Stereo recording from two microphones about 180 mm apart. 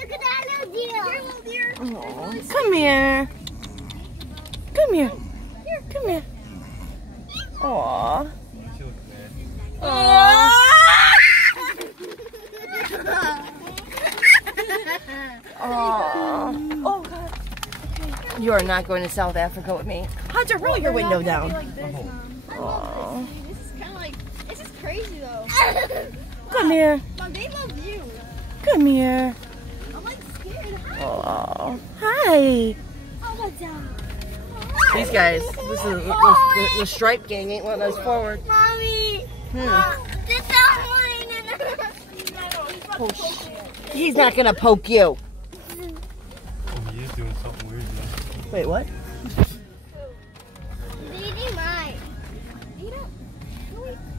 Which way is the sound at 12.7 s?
60° left (ahead or behind).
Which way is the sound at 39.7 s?
65° left (ahead or behind).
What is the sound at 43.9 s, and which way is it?
Speech, 35° left (ahead or behind).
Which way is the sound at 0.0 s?
65° left (ahead or behind).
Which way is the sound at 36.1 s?
10° left (ahead or behind).